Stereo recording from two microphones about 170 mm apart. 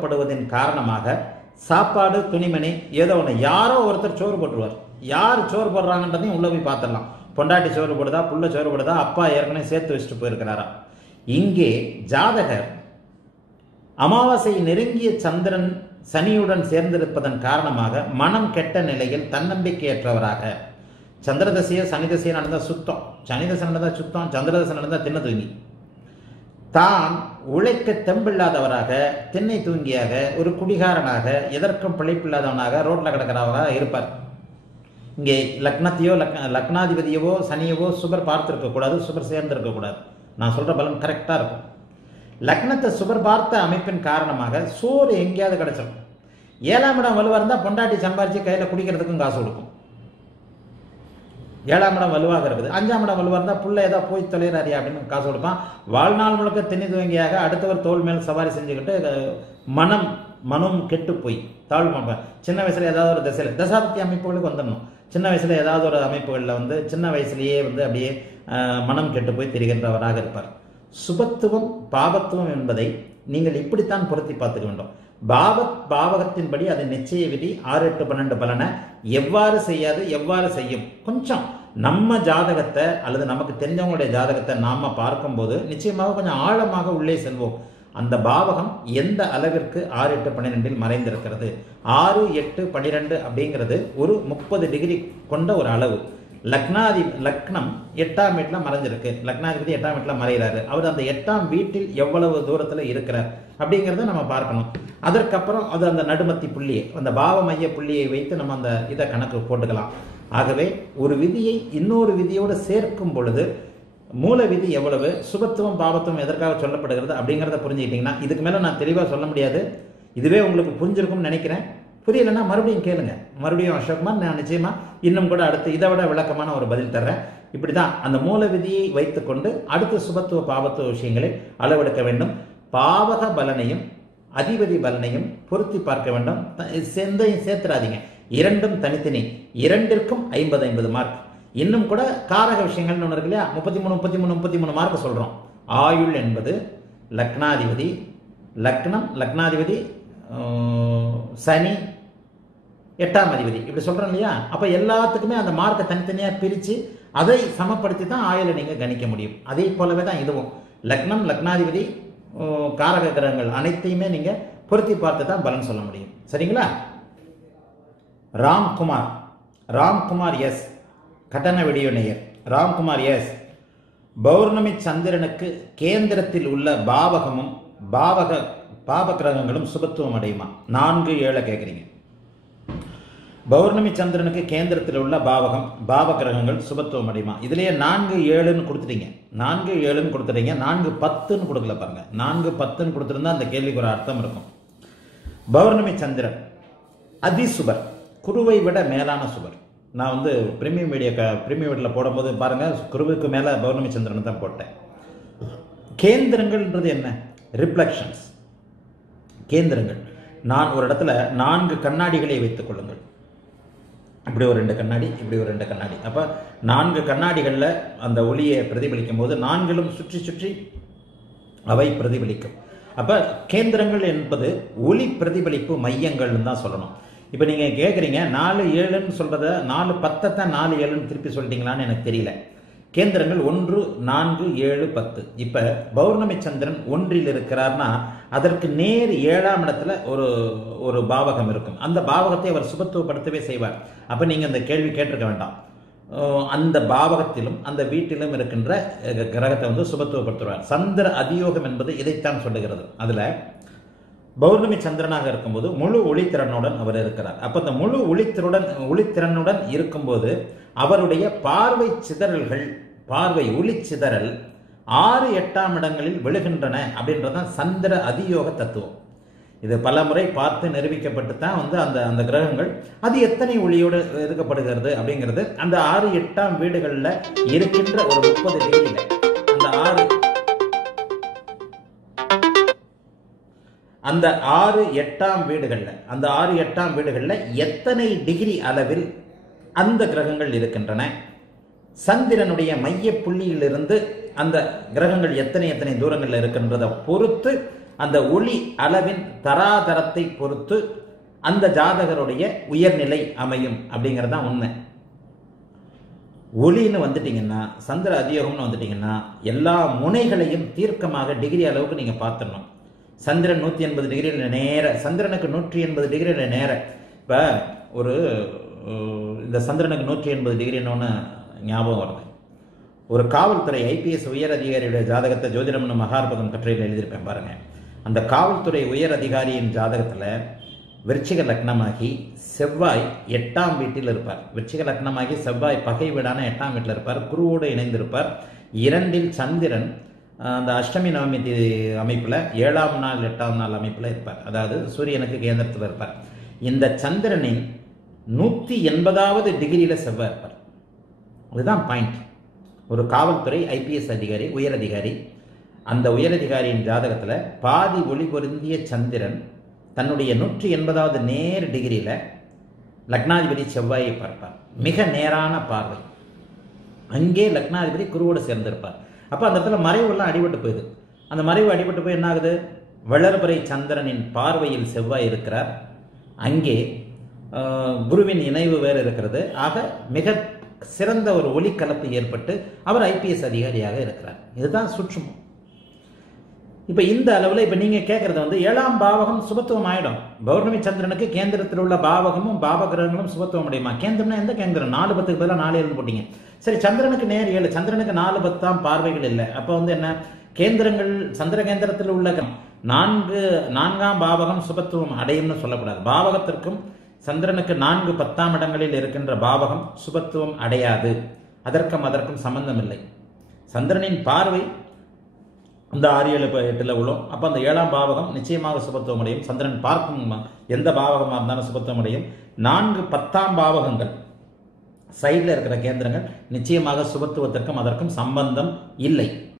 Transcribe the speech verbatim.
படுவதின் காரணமாக சாப்பாடு துணிமணி ஏதோ ஒன்று யாரோ ஒருத்தர் சோறு போட்டுருவார். யார் சோறு போடுறாங்கன்றதையும் உள்ள போய் பார்த்துடலாம். பொண்டாட்டி சோறு போடுதா, புள்ள சோறு போடுதா, அப்பா ஏற்கனவே சேர்த்து வச்சுட்டு போயிருக்கிறாரா. இங்கே ஜாதகர் அமாவாசை நெருங்கிய சந்திரன் சனியுடன் சேர்ந்திருப்பதன் காரணமாக மனம் கெட்ட நிலையில் தன்னம்பிக்கையற்றவராக, சந்திரதசையோ சனிதசையோ நடந்தால் சுத்தம், சனிதசை நடந்தால் சுத்தம், சந்திரதசை நடந்தால் தின்ன தூங்கி, தான் உழைக்க தெம்பில்லாதவராக, திண்ணை தூங்கியாக, ஒரு குடிகாரனாக, எதற்கும் பிழைப்பில்லாதவனாக ரோட்டில் கிடக்கிறவராக இருப்பார். இங்கே லக்னத்தையோ லக் லக்னாதிபதியவோ சனியவோ சுபர் பார்த்துருக்கக்கூடாது, சுபர் சேர்ந்திருக்கக்கூடாது. நான் சொல்கிற பலன் கரெக்டாக இருக்கும். லக்னத்தை சுபர் பார்த்த அமைப்பின் காரணமாக சோறு எங்கேயாவது கிடச்சிடும். ஏழாம் இடம் வலுவாக இருந்தால் பொண்டாட்டி சம்பாரித்து கையில் குடிக்கிறதுக்கும் காசு கொடுக்கும். ஏழாம் இடம் வலுவாக இருக்குது. அஞ்சாம் இடம் வலுவாக இருந்தால் புள்ள ஏதோ போய் தொலைறாரியா அப்படின்னு காசு கொடுப்பான். வாழ்நாள் முழுக்க திணி துவங்கியாக அடுத்தவர் தோல் மேல் சவாரி செஞ்சுக்கிட்டு மனம் மனம் கெட்டு போய் தாழ்வு. சின்ன வயசுல ஏதாவது ஒரு திசையில் தசாப்தி அமைப்புகளுக்கு வந்துடணும். சின்ன வயசுல ஏதாவது ஒரு அமைப்புகளில் வந்து சின்ன வயசுலேயே வந்து அப்படியே மனம் கெட்டு போய் தெரிகின்றவராக இருப்பார். சுபத்துவம் பாபத்துவம் என்பதை நீங்கள் இப்படித்தான் பொருத்தி பார்த்துக்க வேண்டும். பாவத் பாவகத்தின்படி அது நிச்சய விதி. ஆறு எட்டு பன்னெண்டு பலனை எவ்வாறு செய்யாது எவ்வாறு செய்யும். கொஞ்சம் நம்ம ஜாதகத்தை அல்லது நமக்கு தெரிஞ்சவங்களுடைய ஜாதகத்தை நாம பார்க்கும்போது நிச்சயமாக கொஞ்சம் ஆழமாக உள்ளே செல்வோம். அந்த பாவகம் எந்த அளவிற்கு ஆறு எட்டு பன்னிரெண்டில் மறைந்திருக்கிறது. ஆறு எட்டு பன்னிரெண்டு அப்படிங்கிறது ஒரு முப்பது டிகிரி கொண்ட ஒரு அளவு. லக்னாதி லக்னம் எட்டாம் வீட்டுல மறைஞ்சிருக்கு. லக்னாதிபதி எட்டாம் வீட்டுல மறைகிறாரு. அவர் அந்த எட்டாம் வீட்டில் எவ்வளவு தூரத்துல இருக்கிறார் அப்படிங்கிறத நம்ம பார்க்கணும். அதற்கப்புறம் அது அந்த நடுமத்தி புள்ளியை, அந்த பாவ மைய புள்ளியை வைத்து நம்ம அந்த இதை கணக்கு போட்டுக்கலாம். ஆகவே ஒரு விதியை இன்னொரு விதியோடு சேர்க்கும் பொழுது மூல விதி எவ்வளவு, சுபத்துவம் பாவத்துவம் எதற்காக சொல்லப்படுகிறது அப்படிங்கிறத புரிஞ்சுக்கிட்டீங்கன்னா இதுக்கு மேல நான் தெளிவா சொல்ல முடியாது. இதுவே உங்களுக்கு புரிஞ்சிருக்கும்னு நினைக்கிறேன். புரியலன்னா மறுபடியும் கேளுங்க. மறுபடியும் அசோக்குமார் நான் நிச்சயமா இன்னும் கூட அடுத்து இதை விட விளக்கமான ஒரு பதில் தர்றேன். இப்படிதான் அந்த மூல விதியை வைத்துக்கொண்டு அடுத்த சுபத்துவ பாவத்துவ விஷயங்களை அளவெடுக்க வேண்டும். பாவக பலனையும் அதிபதி பலனையும் பொருத்தி பார்க்க வேண்டும். சேர்ந்தையும் சேர்த்துறாதீங்க. இரண்டும் தனித்தனி. இரண்டிற்கும் ஐம்பது ஐம்பது மார்க். இன்னும் கூட காரக விஷயங்கள்னு ஒன்று இருக்கு இல்லையா, முப்பத்தி மூணு முப்பத்தி மூணு முப்பத்தி மூணு மார்க் சொல்றோம். ஆயுள் என்பது லக்னாதிபதி, லக்னம் லக்னாதிபதி சனி எட்டாம் அதிபதி இப்படி சொல்றோம் இல்லையா. அப்ப எல்லாத்துக்குமே அந்த மார்க்கை தனித்தனியா பிரிச்சு அதை சமப்படுத்தி தான் ஆயுளை நீங்க கணிக்க முடியும். அதே போலவே தான் இதுவும் லக்னம் லக்னாதிபதி காரக கிரகங்கள் அனைத்தையுமே நீங்க பொருத்தி பார்த்து தான் பலன் சொல்ல முடியும். சரிங்களா? ராம்குமார் ராம்குமார் எஸ் கட்டண வீடியோ நேயர் ராம்குமார் எஸ், பௌர்ணமி சந்திரனுக்கு கேந்திரத்தில் உள்ள பாவகமும் பாவக பாப கிரகங்களும் சுபத்துவம் அடையுமா? நான்கு ஏழை கேட்குறீங்க. பௌர்ணமி சந்திரனுக்கு கேந்திரத்தில் உள்ள பாவகம் பாவ கிரகங்கள் சுபத்துவம் அடையுமா? இதுலயே நான்கு ஏழுன்னு கொடுத்துட்டீங்க. நான்கு ஏழுன்னு கொடுத்துட்டீங்க. நான்கு பத்துன்னு கொடுக்கல பாருங்க. நான்கு பத்துன்னு கொடுத்துருந்தா அந்த கேள்விக்கு ஒரு அர்த்தம் இருக்கும். பௌர்ணமி சந்திரன் அதிசுபர், குருவை விட மேலான சுபர். நான் வந்து பிரீமியம் வீடியோ பிரீமியம் வீட்டில் போடும்போது பாருங்க, குருவுக்கு மேல பௌர்ணமி சந்திரன் தான் போட்டேன். கேந்திரங்கள்ன்றது என்ன? ரிஃப்ளெக்ஷன்ஸ். கேந்திரங்கள். நான் ஒரு இடத்துல நான்கு கண்ணாடிகளை வைத்துக் கொள்ளுங்கள். இப்படி ஒரு ரெண்டு கண்ணாடி, இப்படி ஒரு ரெண்டு கண்ணாடி. அப்ப நான்கு கண்ணாடிகள்ல அந்த ஒளியை பிரதிபலிக்கும் போது நான்கிலும் சுற்றி சுற்றி அவை பிரதிபலிக்கும். அப்போ கேந்திரங்கள் என்பது ஒளி பிரதிபலிப்பு மையங்கள்னு தான் சொல்லணும். இப்போ நீங்கள் கேட்குறீங்க நாலு ஏழுன்னு சொல்கிறத நாலு பத்தை தான் நாலு ஏழுன்னு திருப்பி சொல்லிட்டீங்களான்னு எனக்கு தெரியல. கேந்திரங்கள் ஒன்று நான்கு ஏழு பத்து. இப்போ பௌர்ணமி சந்திரன் ஒன்றில் இருக்கிறார்னா அதற்கு நேர் ஏழாம் இடத்துல ஒரு ஒரு பாவகம் இருக்கும். அந்த பாவகத்தை அவர் சுபத்துவப்படுத்தவே செய்வார். அப்போ நீங்கள் அந்த கேள்வி கேட்டிருக்க வேண்டாம். அந்த பாவகத்திலும் அந்த வீட்டிலும் இருக்கின்ற கிரகத்தை வந்து சுபத்துவப்படுத்துவார். சந்திர அதியோகம் என்பது இதைத்தான் சொல்லுகிறது. அதில் பௌர்ணமி சந்திரனாக இருக்கும்போது முழு ஒளித்திறனுடன் அவர் இருக்கிறார். அப்போ அந்த முழு ஒளித்திறனுடன் ஒளித்திறனுடன் இருக்கும்போது அவருடைய பார்வை சிதறல்கள், பார்வை ஒளி சிதறல் ஆறு எட்டாம் இடங்களில் விழுகின்றன அப்படின்றதான் சந்திர அதியோக தத்துவம். இது பல முறை பார்த்து நிரூபிக்கப்பட்டு தான் வந்து அந்த அந்த கிரகங்கள் அது எத்தனை ஒளியோடு இருக்கப்படுகிறது அப்படிங்கிறது அந்த ஆறு எட்டாம் வீடுகளில் இருக்கின்ற ஒரு முப்பது டிகிரியில் அந்த ஆறு அந்த ஆறு எட்டாம் வீடுகளில் அந்த ஆறு எட்டாம் வீடுகளில் எத்தனை டிகிரி அளவில் அந்த கிரகங்கள் இருக்கின்றன, சந்திரனுடைய மைய புள்ளியிலிருந்து அந்த கிரகங்கள் எத்தனை எத்தனை தூரங்களில் இருக்கின்றதை பொறுத்து அந்த ஒளி அளவின் தராதரத்தை பொறுத்து அந்த ஜாதகருடைய உயர்நிலை அமையும் அப்படிங்கிறது தான் உண்மை. ஒளின்னு வந்துட்டீங்கன்னா, சந்திர அதியோகம்னு வந்துட்டீங்கன்னா எல்லா முனைகளையும் தீர்க்கமாக டிகிரி அளவுக்கு நீங்கள் பார்த்துடணும். சந்திரன் நூற்றி எண்பது டிகிரியில் நேர, சந்திரனுக்கு நூற்றி எண்பது டிகிரியில் நேர. இப்போ ஒரு இந்த சந்திரனுக்கு நூற்றி எண்பது டிகிரின்னு ஒன்று ஞாபகம் வருது. ஒரு காவல்துறை ஐபிஎஸ் உயர் அதிகாரியுடைய ஜாதகத்தை ஜோதிடம்னு மகார்பதம் கட்டுரையில் எழுதியிருப்பேன் பாருங்க. அந்த காவல்துறை உயர் அதிகாரியின் ஜாதகத்தில் விருச்சிக லக்னமாகி செவ்வாய் எட்டாம் வீட்டில் இருப்பார். விருச்சிக லக்னமாகி செவ்வாய் பகை வீடான எட்டாம் வீட்டில் இருப்பார். குருவோடு இணைந்திருப்பார். இரண்டில் சந்திரன் அந்த அஷ்டமி நவமி அமைப்பில் ஏழாம் நாள் எட்டாம் நாள் அமைப்பில் இருப்பார். அதாவது சூரியனுக்கு கேந்திரத்தில் இருப்பார். இந்த சந்திரனின் நூற்றி எண்பதாவது டிகிரியில் செவ்வாய் இருப்பார். அதுதான் பாயிண்ட். ஒரு காவல்துறை ஐபிஎஸ் அதிகாரி உயர் அதிகாரி, அந்த உயரதிகாரியின் ஜாதகத்தில் பாதி ஒளி பொருந்திய சந்திரன் தன்னுடைய நூற்றி எண்பதாவது நேர் டிகிரியில் லக்னாதிபதி செவ்வாயை பார்ப்பார். மிக நேரான பார்வை. அங்கே லக்னாதிபதி குருவோடு சேர்ந்திருப்பார். அப்போ அந்த இடத்துல மறைவுலாம் அடிபட்டு போயிடுது. அந்த மறைவு அடிபட்டு போய் என்ன ஆகுது? வளர்பிறை சந்திரனின் பார்வையில் செவ்வாய் இருக்கிறார். அங்கே குருவின் இணைவு வேறு இருக்கிறது. ஆக மிக சிறந்த ஒரு ஒளி கலப்பு ஏற்பட்டு அவர் ஐபிஎஸ் அதிகாரியாக இருக்கிறார். இதுதான் சுற்றுமம். இப்போ இந்த அளவில் இப்போ நீங்கள் கேட்குறது வந்து ஏழாம் பாவகம் சுபத்துவம் ஆகிடும். பௌர்ணமி சந்திரனுக்கு கேந்திரத்தில் உள்ள பாவகமும் பாவகிரகங்களும் சுபத்துவம் அடையுமா? கேந்திரம்னா எந்த கேந்திரம்? நாலு பத்துக்கு பதிலாக நாலு ஏழு போட்டிங்க. சரி, சந்திரனுக்கு நேர் ஏழு, சந்திரனுக்கு நாலு பத்தாம் பார்வைகள் இல்லை. அப்போ வந்து என்ன கேந்திரங்கள்? சந்திர கேந்திரத்தில் உள்ள நான்கு நான்காம் பாவகம் சுபத்துவம் அடையும்னு சொல்லக்கூடாது. பாவகத்திற்கும் சந்திரனுக்கு நான்கு பத்தாம் இடங்களில் இருக்கின்ற பாவகம் சுபத்துவம் அடையாது. அதற்கும் அதற்கும் சம்பந்தம் இல்லை. சந்திரனின் பார்வை அந்த ஆறு ஏழு எட்டில் உள்ளோம். அப்போ அந்த ஏழாம் பாவகம் நிச்சயமாக சுபத்துவம் அடையும். சந்திரன் பார்க்கும் எந்த பாவகமாக இருந்தாலும் சுபத்துவம் அடையும். நான்கு பத்தாம் பாவகங்கள் சைடில் இருக்கிற கேந்திரங்கள் நிச்சயமாக சுபத்துவத்திற்கும் அதற்கும் சம்பந்தம் இல்லை.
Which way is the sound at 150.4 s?
5° left (ahead or behind).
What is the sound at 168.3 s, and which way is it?
A man's voice, 5° left (ahead or behind).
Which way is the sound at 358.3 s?
5° left (ahead or behind).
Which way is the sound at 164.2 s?
5° left (ahead or behind).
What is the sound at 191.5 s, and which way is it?
A man's voice, 5° left (ahead or behind).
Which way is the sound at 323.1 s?
5° left (ahead or behind).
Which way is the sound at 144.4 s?
5° left (ahead or behind).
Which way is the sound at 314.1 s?
5° left (ahead or behind).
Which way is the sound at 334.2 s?
5° left (ahead or behind).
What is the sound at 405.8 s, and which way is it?
A man's voice, 5° left (ahead or behind).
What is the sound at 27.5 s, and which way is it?
A man's voice, 5° left (ahead or behind).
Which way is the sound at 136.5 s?
5° left (ahead or behind).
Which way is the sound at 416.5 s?
5° left (ahead or behind).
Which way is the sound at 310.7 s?
5° left (ahead or behind).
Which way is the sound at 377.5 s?
5° left (ahead or behind).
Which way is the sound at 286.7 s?
5° left (ahead or behind).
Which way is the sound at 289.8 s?
5° left (ahead or behind).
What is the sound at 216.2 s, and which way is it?
A man's voice, 5° left (ahead or behind).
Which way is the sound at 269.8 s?
5° left (ahead or behind).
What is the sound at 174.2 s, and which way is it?
A man's voice, 5° left (ahead or behind).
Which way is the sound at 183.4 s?
5° left (ahead or behind).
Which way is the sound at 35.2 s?
5° left (ahead or behind).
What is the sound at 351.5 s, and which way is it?
A man's voice, 5° left (ahead or behind).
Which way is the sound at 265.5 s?
5° left (ahead or behind).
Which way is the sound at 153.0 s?
5° left (ahead or behind).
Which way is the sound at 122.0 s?
5° left (ahead or behind).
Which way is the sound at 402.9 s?
5° left (ahead or behind).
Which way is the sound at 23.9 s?
5° left (ahead or behind).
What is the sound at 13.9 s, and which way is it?
A man's voice, 5° left (ahead or behind).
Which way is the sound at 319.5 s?
5° left (ahead or behind).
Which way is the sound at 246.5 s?
5° left (ahead or behind).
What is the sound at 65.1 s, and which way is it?
A man's voice, 5° left (ahead or behind).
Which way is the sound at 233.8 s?
10° left (ahead or behind).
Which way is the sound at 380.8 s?
5° left (ahead or behind).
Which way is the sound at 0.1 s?
5° left (ahead or behind).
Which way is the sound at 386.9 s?
5° left (ahead or behind).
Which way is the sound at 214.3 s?
5° left (ahead or behind).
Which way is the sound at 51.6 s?
5° left (ahead or behind).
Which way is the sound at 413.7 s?
5° left (ahead or behind).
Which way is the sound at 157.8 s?
5° left (ahead or behind).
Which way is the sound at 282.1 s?
85° right.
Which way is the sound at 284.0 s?
5° left (ahead or behind).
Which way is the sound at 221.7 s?
5° left (ahead or behind).